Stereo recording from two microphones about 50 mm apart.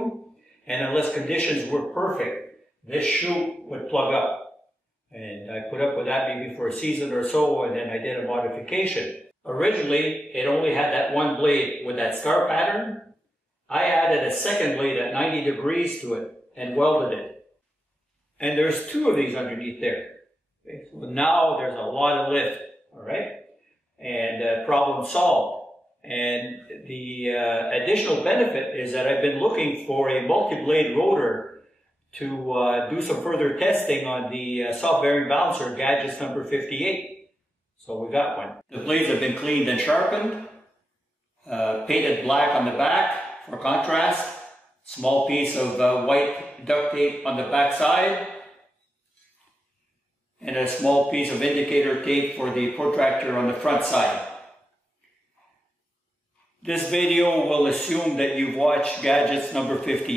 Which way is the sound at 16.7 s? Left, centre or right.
Left.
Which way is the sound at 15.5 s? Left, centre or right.
Centre.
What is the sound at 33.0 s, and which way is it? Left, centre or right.
Speech, left.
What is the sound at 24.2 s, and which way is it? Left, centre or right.
Speech, left.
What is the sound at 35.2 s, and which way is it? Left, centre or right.
Speech, left.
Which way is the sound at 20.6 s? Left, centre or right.
Centre.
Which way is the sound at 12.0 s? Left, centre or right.
Left.